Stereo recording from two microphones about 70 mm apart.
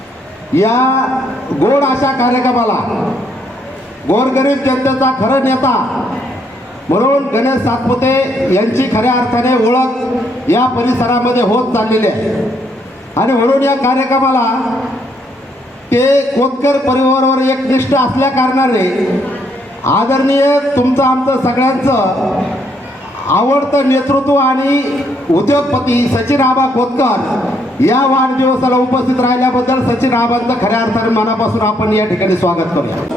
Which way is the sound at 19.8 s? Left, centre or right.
Left.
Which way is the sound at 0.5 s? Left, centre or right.
Left.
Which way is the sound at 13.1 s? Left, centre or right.
Left.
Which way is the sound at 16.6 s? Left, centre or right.
Left.